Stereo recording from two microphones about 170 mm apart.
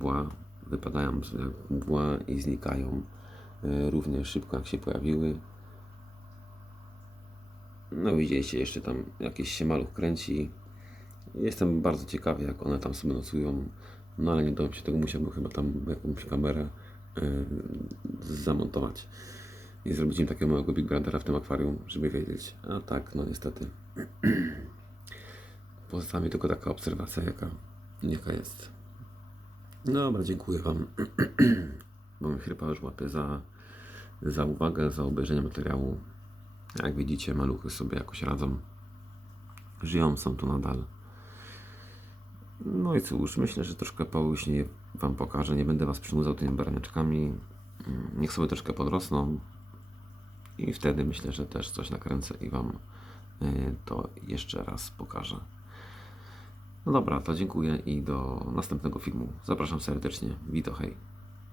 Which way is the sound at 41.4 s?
15° right (ahead or behind).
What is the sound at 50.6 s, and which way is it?
Speech, 5° right (ahead or behind).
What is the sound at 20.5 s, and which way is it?
Speech, 5° right (ahead or behind).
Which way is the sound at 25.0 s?
10° right (ahead or behind).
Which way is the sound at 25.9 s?
5° right (ahead or behind).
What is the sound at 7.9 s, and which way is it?
Speech, centre (ahead or behind).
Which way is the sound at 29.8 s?
20° right (ahead or behind).